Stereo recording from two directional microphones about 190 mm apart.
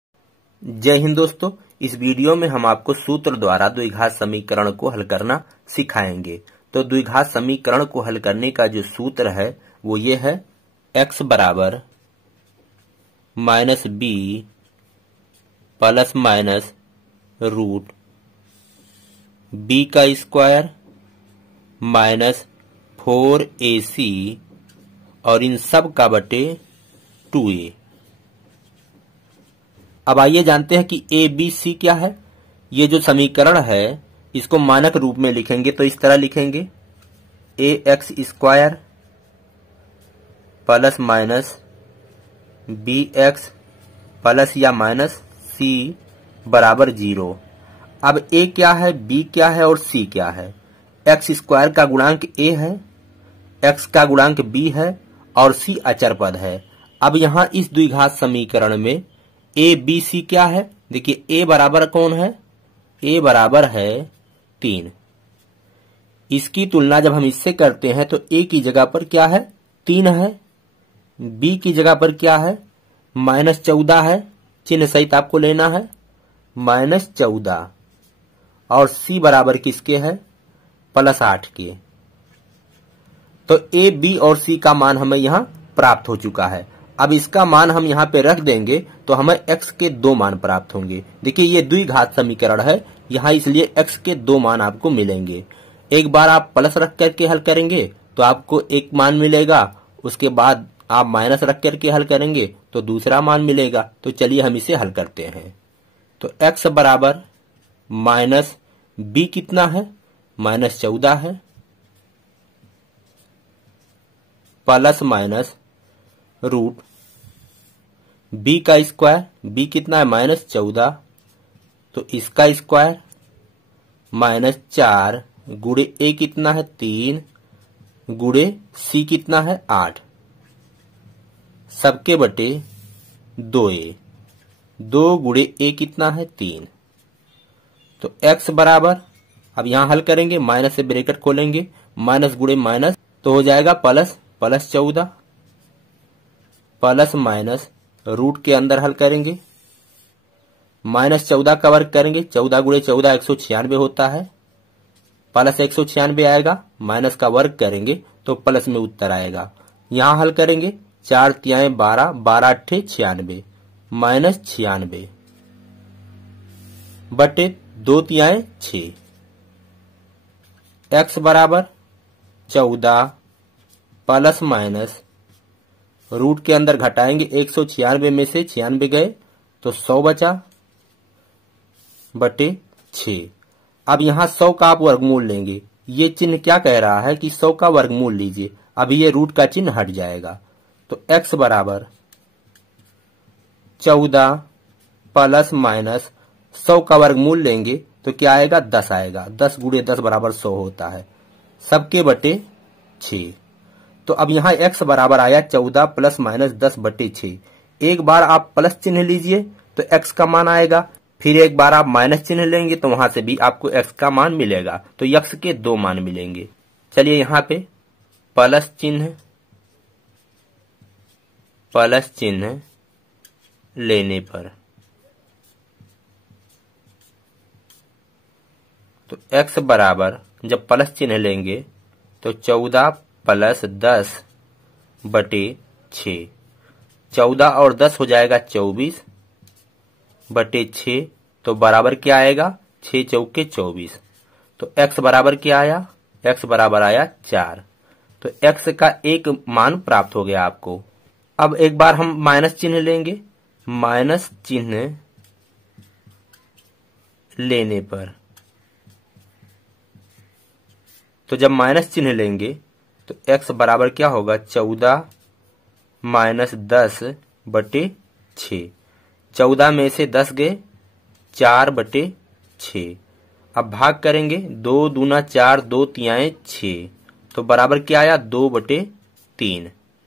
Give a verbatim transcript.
जय हिंद दोस्तों, इस वीडियो में हम आपको सूत्र द्वारा द्विघात समीकरण को हल करना सिखाएंगे। तो द्विघात समीकरण को हल करने का जो सूत्र है वो ये है, x बराबर minus B plus minus root B का स्क्वायर माइनस फोर ए सी और इन सब का बटे टू ए। अब आइए जानते हैं कि ए बी सी क्या है। ये जो समीकरण है इसको मानक रूप में लिखेंगे तो इस तरह लिखेंगे, ए x square plus minus B x plus या माइनस सी बराबर जीरो। अब ए क्या है, बी क्या है और सी क्या है। एक्स स्क्वायर का गुणांक ए है, एक्स का गुणांक बी है और सी अचर पद है। अब यहां इस द्विघात समीकरण में ए बी सी क्या है, देखिए ए बराबर कौन है, ए बराबर है तीन। इसकी तुलना जब हम इससे करते हैं तो ए की जगह पर क्या है, तीन है, बी की जगह पर क्या है, माइनस चौदह है, चिन्ह सहित आपको लेना है, माइनस चौदह, और सी बराबर किसके है, प्लस आठ के। तो ए बी और सी का मान हमें यहां प्राप्त हो चुका है। अब इसका मान हम यहाँ पे रख देंगे तो हमें x के दो मान प्राप्त होंगे। देखिए ये द्विघात समीकरण है, यहाँ इसलिए x के दो मान आपको मिलेंगे। एक बार आप प्लस रख करके हल करेंगे तो आपको एक मान मिलेगा, उसके बाद आप माइनस रख करके हल करेंगे तो दूसरा मान मिलेगा। तो चलिए हम इसे हल करते हैं। तो x बराबर माइनस बी कितना है, माइनस चौदह है, प्लस माइनस रूट बी का स्क्वायर, बी कितना है, माइनस चौदह, तो इसका स्क्वायर माइनस चार गुड़े ए कितना है, तीन गुड़े सी कितना है, आठ, सबके बटे दो ए, दो गुड़े ए कितना है, तीन। तो x बराबर, अब यहां हल करेंगे, माइनस से ब्रैकेट खोलेंगे, माइनस गुड़े माइनस तो हो जाएगा प्लस, प्लस चौदह प्लस माइनस रूट के अंदर हल करेंगे, माइनस चौदह का वर्ग करेंगे, चौदह गुड़े चौदह एक सौ छियानवे होता है, प्लस एक सौ छियानवे आएगा, माइनस का वर्ग करेंगे तो प्लस में उत्तर आएगा। यहां हल करेंगे, चार तियाए बारह, बारह अट्ठे छियानवे, माइनस छियानवे बटे दो तियाए छ। एक्स बराबर चौदह प्लस माइनस रूट के अंदर घटाएंगे, एक सौ छियानवे में से छियानवे गए तो सौ बचा बटे छ। अब यहां सौ का आप वर्गमूल लेंगे, ये चिन्ह क्या कह रहा है कि सौ का वर्गमूल लीजिए, अभी ये रूट का चिन्ह हट जाएगा। तो x बराबर चौदह प्लस माइनस सौ का वर्गमूल लेंगे तो क्या आएगा, दस आएगा, दस गुड़े दस बराबर सौ होता है, सबके बटे छ। तो अब यहाँ x बराबर आया चौदह प्लस माइनस दस बटे छ। एक बार आप प्लस चिन्ह लीजिए तो x का मान आएगा, फिर एक बार आप माइनस चिन्ह लेंगे तो वहां से भी आपको x का मान मिलेगा, तो x के दो मान मिलेंगे। चलिए यहाँ पे प्लस चिन्ह प्लस चिन्ह लेने पर तो x बराबर, जब प्लस चिन्ह लेंगे तो चौदह प्लस दस बटे छ, चौदह और दस हो जाएगा चौबीस बटे छ, तो बराबर क्या आएगा, छ चौके चौबीस। तो x बराबर क्या आया, x बराबर आया चार। तो x का एक मान प्राप्त हो गया आपको। अब एक बार हम माइनस चिन्ह लेंगे, माइनस चिन्ह लेने पर तो जब माइनस चिन्ह लेंगे तो x बराबर क्या होगा, चौदह माइनस दस बटे छ, चौदह में से दस गए, चार बटे छ। अब भाग करेंगे, दो दूना चार, दो तियाए छ, तो बराबर क्या आया, दो बटे तीन।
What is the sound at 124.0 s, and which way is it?
Speech, 25° right (ahead or behind).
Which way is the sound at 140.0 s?
25° right (ahead or behind).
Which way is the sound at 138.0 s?
30° right (ahead or behind).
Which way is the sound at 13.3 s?
30° right (ahead or behind).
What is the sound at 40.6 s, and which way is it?
Speech, 15° right (ahead or behind).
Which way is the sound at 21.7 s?
35° right (ahead or behind).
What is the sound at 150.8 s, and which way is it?
Speech, 25° right (ahead or behind).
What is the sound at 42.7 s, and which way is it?
Speech, 15° right (ahead or behind).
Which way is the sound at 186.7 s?
20° right (ahead or behind).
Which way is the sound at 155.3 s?
25° right (ahead or behind).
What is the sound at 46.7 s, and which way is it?
Speech, 15° right (ahead or behind).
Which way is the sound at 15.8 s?
30° right (ahead or behind).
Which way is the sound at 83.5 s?
20° right (ahead or behind).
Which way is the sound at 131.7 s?
25° right (ahead or behind).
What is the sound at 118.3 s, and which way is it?
Speech, 25° right (ahead or behind).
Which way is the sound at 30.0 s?
30° right (ahead or behind).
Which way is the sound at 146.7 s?
25° right (ahead or behind).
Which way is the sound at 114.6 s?
25° right (ahead or behind).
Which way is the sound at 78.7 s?
20° right (ahead or behind).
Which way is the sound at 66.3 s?
30° right (ahead or behind).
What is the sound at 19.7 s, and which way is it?
Speech, 35° right (ahead or behind).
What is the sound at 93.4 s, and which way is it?
Speech, 25° right (ahead or behind).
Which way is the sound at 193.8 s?
25° right (ahead or behind).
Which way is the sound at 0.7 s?
15° right (ahead or behind).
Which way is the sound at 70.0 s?
25° right (ahead or behind).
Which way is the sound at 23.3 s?
35° right (ahead or behind).